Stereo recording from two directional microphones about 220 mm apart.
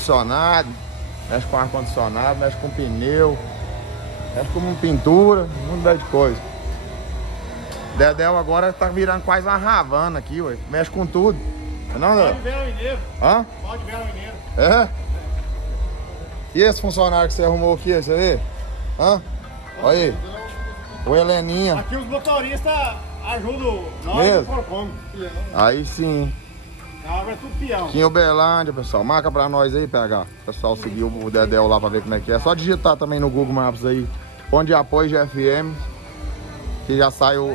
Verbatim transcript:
ar-condicionado, mexe com ar-condicionado, mexe com pneu, mexe com pintura, um monte de coisa. Dedéu agora tá virando quase uma Havana aqui, ué. Mexe com tudo. Não, não? Pode ver o mineiro. Hã? Pode ver o mineiro. É? E esse funcionário que você arrumou aqui, você vê? Hã? Olha aí. O Heleninha. Aqui os motoristas ajudam nós por como. Aí sim. É tudo peão. Aqui em Uberlândia, pessoal. Marca pra nós aí, P H. Pessoal, seguir o Dedéu lá pra ver como é que é. Só digitar também no Google Maps aí. Ponto de apoio G F M. Que já saiu.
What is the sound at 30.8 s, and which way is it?
Speech, 10° left (ahead or behind).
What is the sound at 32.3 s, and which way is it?
Speech, 10° left (ahead or behind).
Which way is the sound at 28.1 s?
25° left (ahead or behind).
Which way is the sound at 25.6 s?
10° left (ahead or behind).